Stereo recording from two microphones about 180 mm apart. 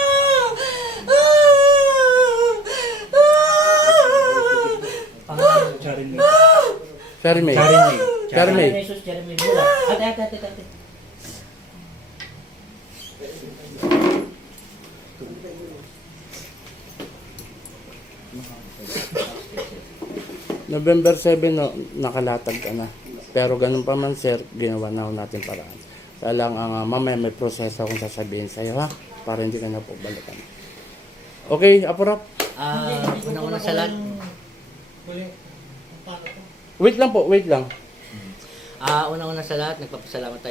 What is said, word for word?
Charmaine. Charmaine. Charmaine. Charmaine. Bola. Ate, ate, ate, ate. November seven, no, nakalatag ka na. Pero ganun pa man, sir, ginawa na ho natin paraan. Kaya lang, uh, mamaya may proseso akong sasabihin sa'yo, ha? Para hindi ka na po balikan. Okay, Apurap? Ah, uh, unang-unang sa lahat. Wait lang po, wait lang. Ah, uh, unang-unang sa lahat, nagpapasalamat tayo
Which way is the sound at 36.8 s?
5° left (ahead or behind).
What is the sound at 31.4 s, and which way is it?
Speech, 10° left (ahead or behind).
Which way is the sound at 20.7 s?
15° left (ahead or behind).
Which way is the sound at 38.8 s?
5° right (ahead or behind).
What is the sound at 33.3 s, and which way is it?
Speech, 5° right (ahead or behind).